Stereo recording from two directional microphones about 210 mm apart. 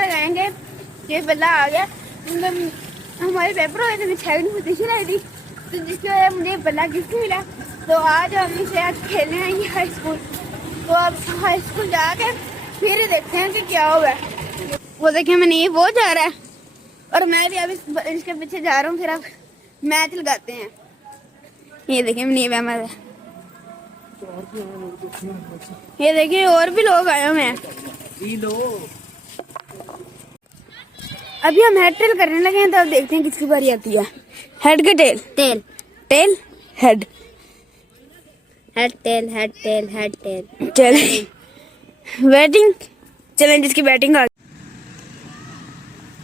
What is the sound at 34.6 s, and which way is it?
Speech, centre (ahead or behind).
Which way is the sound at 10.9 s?
15° right (ahead or behind).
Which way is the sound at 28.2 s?
40° left (ahead or behind).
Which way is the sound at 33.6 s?
30° right (ahead or behind).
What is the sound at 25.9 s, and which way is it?
Speech, centre (ahead or behind).